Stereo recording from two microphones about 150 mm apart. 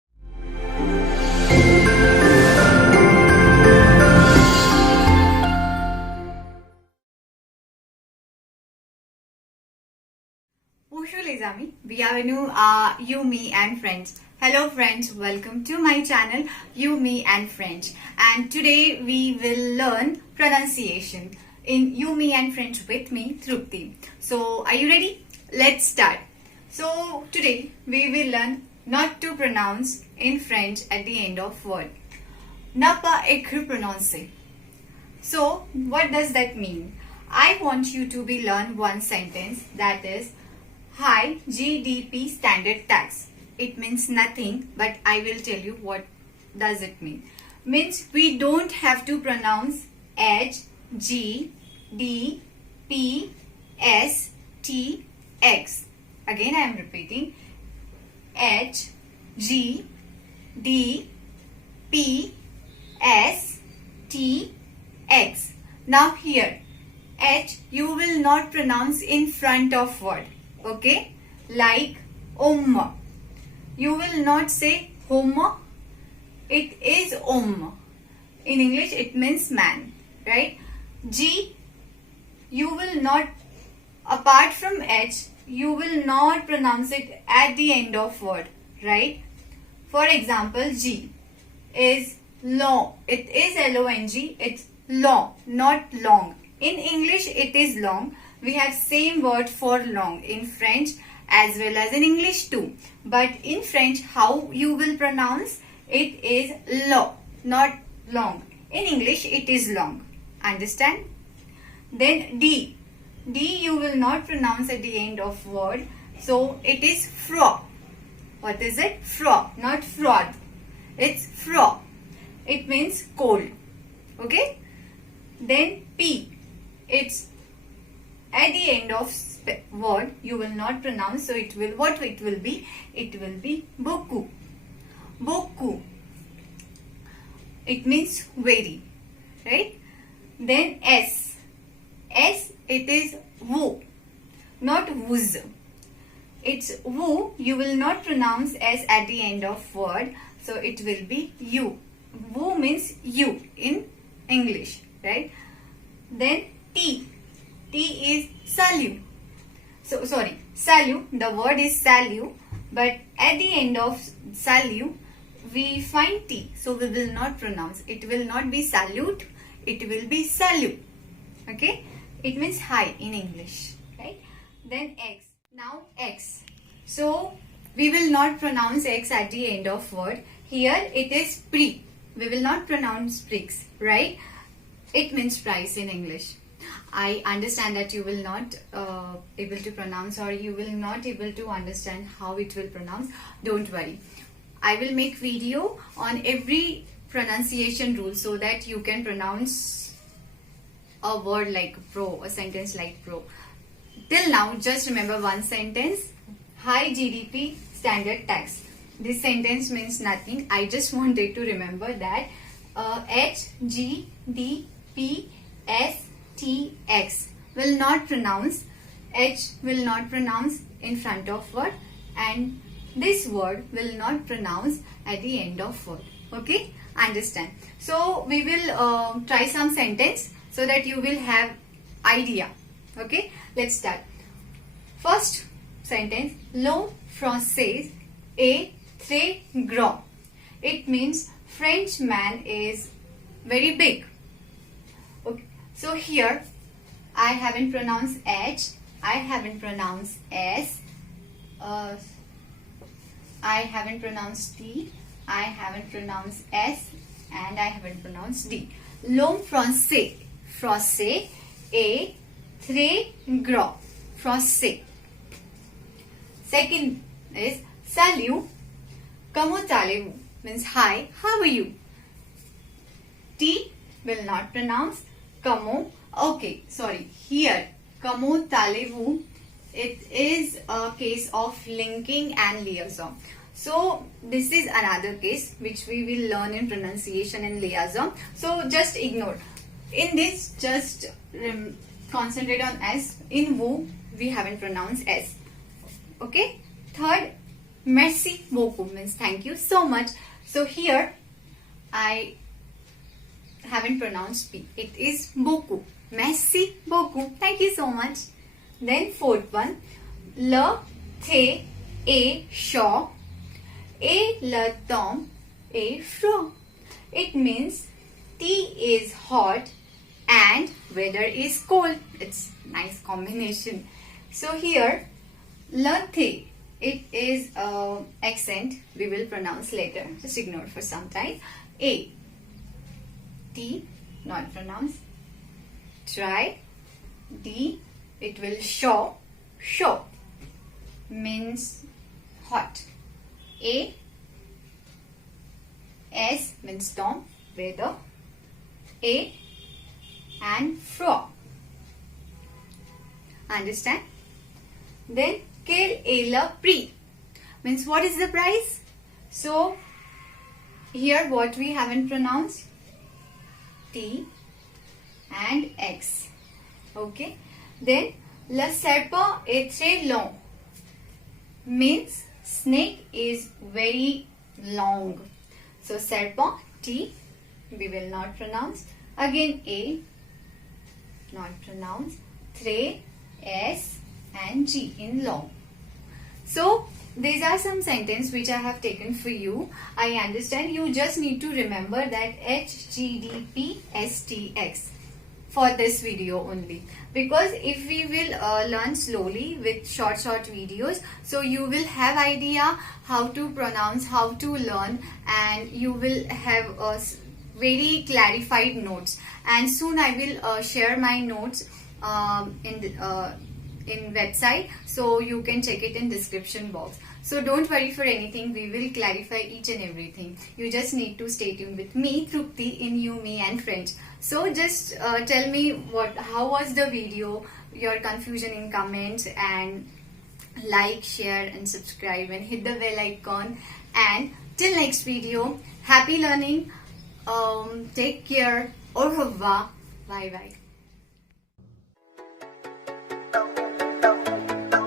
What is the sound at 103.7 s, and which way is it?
A woman's voice, 20° right (ahead or behind).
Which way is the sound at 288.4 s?
5° right (ahead or behind).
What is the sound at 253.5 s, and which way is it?
A woman's voice, 5° left (ahead or behind).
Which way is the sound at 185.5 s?
25° right (ahead or behind).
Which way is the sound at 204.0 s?
20° right (ahead or behind).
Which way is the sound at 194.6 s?
20° right (ahead or behind).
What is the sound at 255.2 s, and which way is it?
A woman's voice, centre (ahead or behind).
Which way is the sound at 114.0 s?
15° right (ahead or behind).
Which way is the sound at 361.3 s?
10° right (ahead or behind).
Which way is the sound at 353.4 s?
15° right (ahead or behind).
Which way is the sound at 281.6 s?
10° right (ahead or behind).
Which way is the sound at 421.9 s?
20° right (ahead or behind).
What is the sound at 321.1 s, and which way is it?
A child's voice, 15° right (ahead or behind).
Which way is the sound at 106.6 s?
20° right (ahead or behind).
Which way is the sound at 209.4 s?
20° right (ahead or behind).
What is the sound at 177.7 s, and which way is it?
A woman's voice, 15° right (ahead or behind).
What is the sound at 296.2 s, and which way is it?
Speech, 20° right (ahead or behind).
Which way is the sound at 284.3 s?
15° right (ahead or behind).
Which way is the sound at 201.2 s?
15° right (ahead or behind).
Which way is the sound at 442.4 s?
Centre (ahead or behind).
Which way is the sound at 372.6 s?
5° right (ahead or behind).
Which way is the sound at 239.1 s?
5° right (ahead or behind).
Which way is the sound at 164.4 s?
20° right (ahead or behind).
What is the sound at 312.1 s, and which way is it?
A child's voice, 15° right (ahead or behind).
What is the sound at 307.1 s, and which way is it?
A child's voice, 15° right (ahead or behind).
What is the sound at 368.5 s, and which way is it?
A woman's voice, 10° right (ahead or behind).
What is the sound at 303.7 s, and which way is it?
A woman's voice, 5° right (ahead or behind).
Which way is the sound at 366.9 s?
10° right (ahead or behind).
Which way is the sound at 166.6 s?
20° right (ahead or behind).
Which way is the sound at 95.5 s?
20° right (ahead or behind).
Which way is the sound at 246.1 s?
10° right (ahead or behind).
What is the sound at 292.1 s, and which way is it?
A woman's voice, 10° left (ahead or behind).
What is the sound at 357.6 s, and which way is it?
A woman's voice, 15° right (ahead or behind).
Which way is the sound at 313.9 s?
10° right (ahead or behind).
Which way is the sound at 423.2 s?
20° right (ahead or behind).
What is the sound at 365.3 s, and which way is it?
A woman's voice, centre (ahead or behind).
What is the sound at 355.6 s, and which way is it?
A woman's voice, 15° right (ahead or behind).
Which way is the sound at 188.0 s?
20° right (ahead or behind).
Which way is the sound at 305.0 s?
20° right (ahead or behind).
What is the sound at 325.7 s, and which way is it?
A woman's voice, centre (ahead or behind).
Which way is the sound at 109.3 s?
20° right (ahead or behind).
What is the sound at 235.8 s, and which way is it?
A woman's voice, 10° right (ahead or behind).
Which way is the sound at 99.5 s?
20° right (ahead or behind).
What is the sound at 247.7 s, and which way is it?
A woman's voice, centre (ahead or behind).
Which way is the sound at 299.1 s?
10° right (ahead or behind).